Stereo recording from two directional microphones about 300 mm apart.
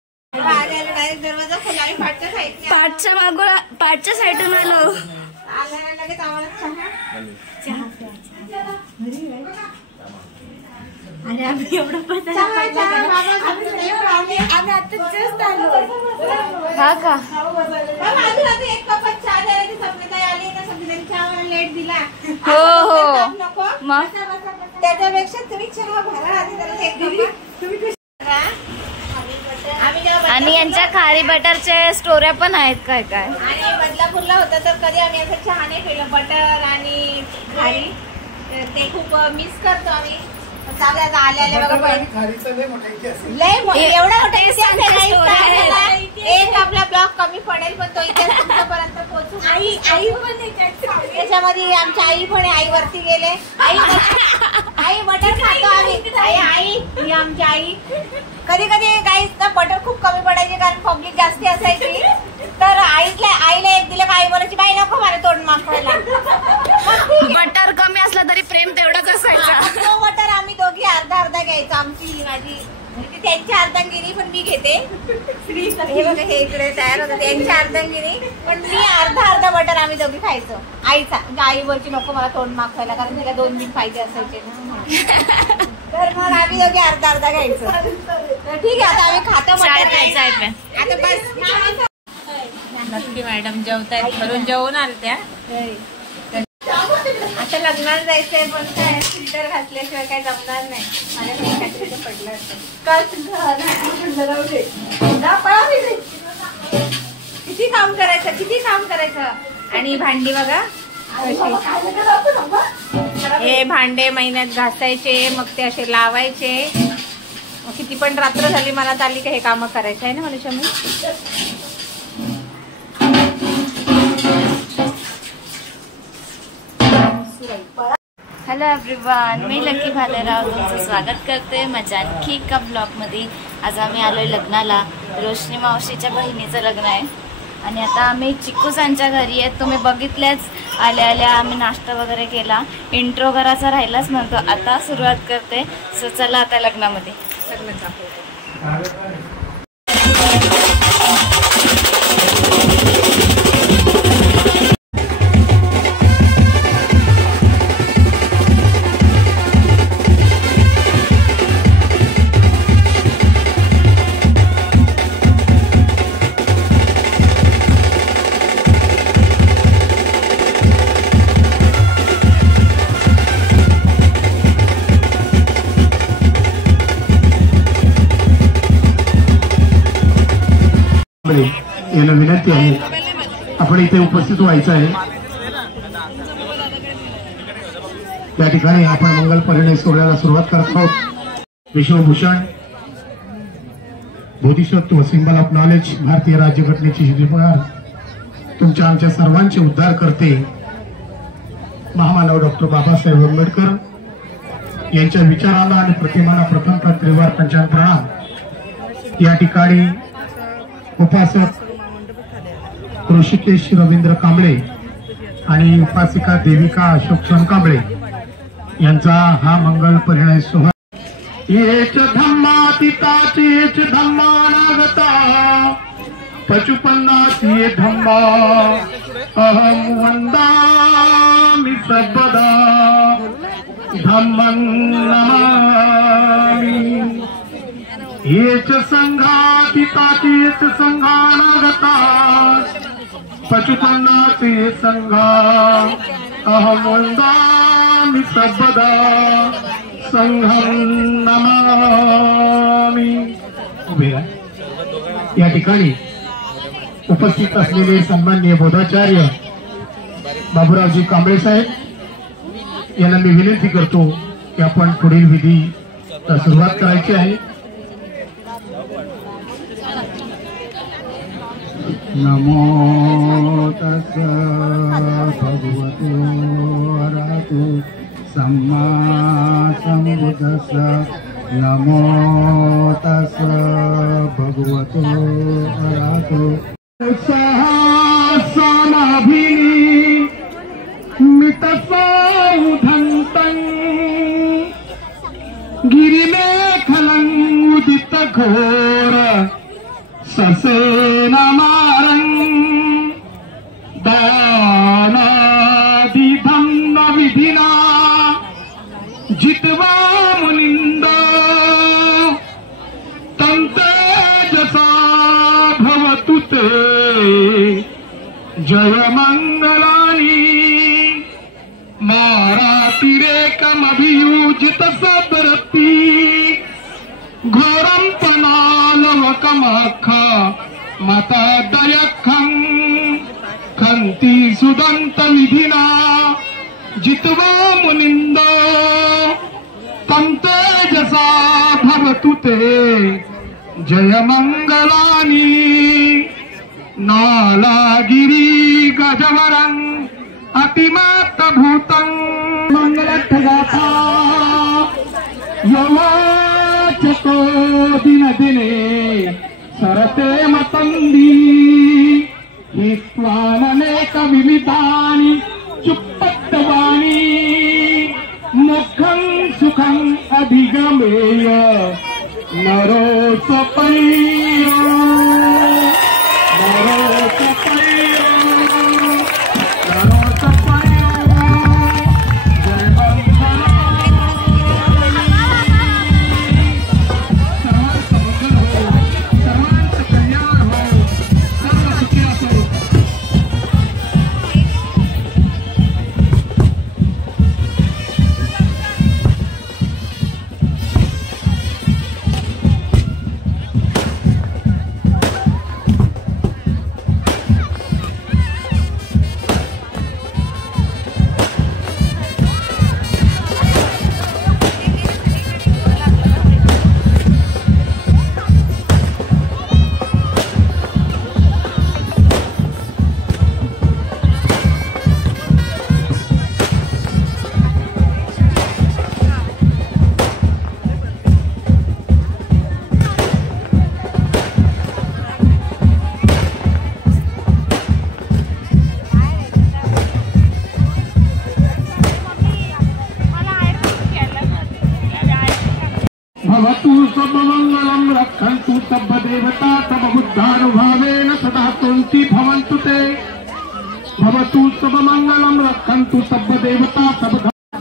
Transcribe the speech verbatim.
पाठच्या मागोळा पाठच्या साईडून आलो अरे आम्ही एवढं पता आम्ही आता जस्ट आलो हा का एक कप चहा द्यायला सप्ताह आली ना सगळ्यांनी चहा लेट दिला हो हो मग त्याच्यापेक्षा तुम्ही चहा भरा आधी जरा एक कप तुम्ही आणि यांच्या खारी बटरचे स्टोऱ्या पण आहेत काय काय आणि बदलापूरला होता तर कधी आम्ही असं चहा नाही पिलं बटर आणि खारी ते खूप मिस करतो आम्ही आले आले बघा एवढा एक आपला ब्लॉग कमी पडेल पण तो इथे तुमच्यापर्यंत पोहोचू आई आई पण त्याच्यामध्ये आमच्या आई पण आई वरती गेले आई आई बटर खातो आम्ही आई आई ही आमची आई कधी कधी गाईस ना बटर खूप कमी पडायचे कारण पब्लिक जास्ती असायची तर आईला आईला एक दिलं का आई बोलायची बाई नको मला तोंड मागवायला बटर कमी असला तरी प्रेम तेवढंच असायचं बटर आम्ही दोघी अर्धा अर्धा घ्यायचो आमची माझी त्यांची अर्धांगिनी पण मी घेते हे इकडे तयार होतं त्यांची अर्धांगिनी पण मी अर्धा अर्धा बटर आम्ही दोघी खायचो आईचा आई बोलची नको मला तोंड मागवायला कारण तिला दोन मिनिट पाहिजे असायचे ना तर मग आम्ही दोघी अर्धा अर्धा घ्यायचो तर ठीक आहे आता आम्ही खातो बटर आता बस नक्की मॅडम जेवतायत घरून जेवून आलत्या आता लग्नाला जायचंय पण काय फिल्टर घातल्याशिवाय काय जमणार नाही मला काहीतरी पडलं किती काम करायचं किती काम करायचं आणि भांडी बघा हे भांडे महिन्यात घासायचे मग ते असे लावायचे किती पण रात्र झाली मनात आली का हे काम करायचं आहे ना मला शमी हॅलो एव्हरीवन मी लकी भालेराव तुमचं स्वागत करते माझ्या आणखी एका ब्लॉगमध्ये आज आम्ही आलोय लग्नाला रोशनी मावशीच्या बहिणीचं लग्न आहे आणि आता आम्ही चिक्कूसांच्या घरी आहेत तुम्ही बघितल्याच आल्या आल्या आम्ही नाश्ता वगैरे केला इंट्रो करायचा राहिलाच म्हणतो आता सुरुवात करते सो चला आता लग्नामध्ये यांना विनंती आहे आपण इथे उपस्थित व्हायचं आहे त्या ठिकाणी आपण मंगल परिणय सोहळ्याला सुरुवात करत आहोत Vishwabhushan Bodhisattva symbol of knowledge भारतीय राज्यघटनेची शिल्पकार तुमच्या आमच्या सर्वांचे उद्धार करते महामानव डॉक्टर बाबासाहेब आंबेडकर यांच्या विचाराला आणि प्रतिमाला प्रथम त्रिवार पंचायत प्रणाम या ठिकाणी उपासक ऋषिकेश रवींद्र कांबळे आणि उपासिका देविका अशोक कांबळे यांचा हा मंगल परिणय सोहळा येच धम्मातीताचेच धम्मानागता पचुपन्नासी धम्मा अहम वंदामि सर्वदा धम्मं नमामि येच संघातीताचेच संघानागता सच्चिदानंद संघा अहं वन्दामि सर्वदा संघं नमामि। उभे राहा। या ठिकाणी उपस्थित असलेले सन्माननीय बोधाचार्य बाबूरावजी कांबळे साहेब यांना मी विनंती करतो की आपण पुढील विधी सुरुवात करायची आहे। नमो तस्सै भगवतो अरहतो सम्मा सम्बुद्धस्सै। नमो तस्सै भगवतो अरहतो मितसौधन्तं गिरिमेखलं उदित घोर ससेनमारं दानादिधं न विधिना जित्वा मुनिन्दो तं तेजसा भवतु ते जयमंगलानि। मारातिरेकमभियुजित सदरति घोरं पनालवकमखा मता दयखं खन्ति सुदन्त विधिना जित्वा मुनिन्द तं तेजसा भवतु ते जयमंगलानि। नालागिरी गजवरं अतिमात भूतं मंगलठगाथा यवाचको दिन दिने सरते मतंदी हित्वाननेक विविधानि चुप्पत्तवाणी मुखं सुखं अधिगमेय नरो सपैयो नरो सपैयो नरो सपैयो सर्वांत मंगल हो, सर्वांत कल्याण हो, सर्व सुखी असो। भवतु सर्वमंगलं रक्षन्तु सर्वदेवता तव बुद्धानुभावेन सदा तुन्ति भवन्तु ते। भवतु सर्वमंगलं रक्षन्तु सर्वदेवता तव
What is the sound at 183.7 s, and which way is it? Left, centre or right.
Speech, centre.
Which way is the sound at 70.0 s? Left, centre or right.
Centre.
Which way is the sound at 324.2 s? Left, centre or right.
Centre.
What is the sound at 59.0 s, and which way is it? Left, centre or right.
A woman's voice, centre.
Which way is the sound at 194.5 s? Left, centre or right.
Left.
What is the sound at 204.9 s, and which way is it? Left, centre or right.
A man's voice, left.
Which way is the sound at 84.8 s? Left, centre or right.
Right.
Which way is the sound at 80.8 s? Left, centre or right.
Centre.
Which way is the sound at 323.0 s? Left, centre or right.
Centre.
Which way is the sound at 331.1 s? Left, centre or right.
Centre.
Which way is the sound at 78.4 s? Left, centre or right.
Centre.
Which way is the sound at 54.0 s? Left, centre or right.
Right.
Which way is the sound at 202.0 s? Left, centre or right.
Left.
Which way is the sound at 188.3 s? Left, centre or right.
Centre.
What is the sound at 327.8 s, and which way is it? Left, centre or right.
Music, centre.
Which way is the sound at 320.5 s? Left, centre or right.
Centre.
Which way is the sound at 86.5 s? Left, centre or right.
Centre.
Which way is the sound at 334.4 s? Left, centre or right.
Centre.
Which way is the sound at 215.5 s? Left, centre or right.
Centre.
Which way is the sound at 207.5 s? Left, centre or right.
Left.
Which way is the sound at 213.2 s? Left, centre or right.
Centre.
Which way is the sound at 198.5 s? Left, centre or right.
Left.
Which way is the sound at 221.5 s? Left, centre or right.
Centre.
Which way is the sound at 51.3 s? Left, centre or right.
Centre.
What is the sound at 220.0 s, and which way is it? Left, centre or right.
A man's voice, centre.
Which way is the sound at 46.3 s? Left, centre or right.
Centre.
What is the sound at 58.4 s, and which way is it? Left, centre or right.
A woman's voice, centre.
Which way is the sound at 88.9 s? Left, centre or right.
Centre.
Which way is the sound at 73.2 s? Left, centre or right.
Centre.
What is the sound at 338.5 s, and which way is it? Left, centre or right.
Music, centre.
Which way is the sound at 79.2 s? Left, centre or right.
Centre.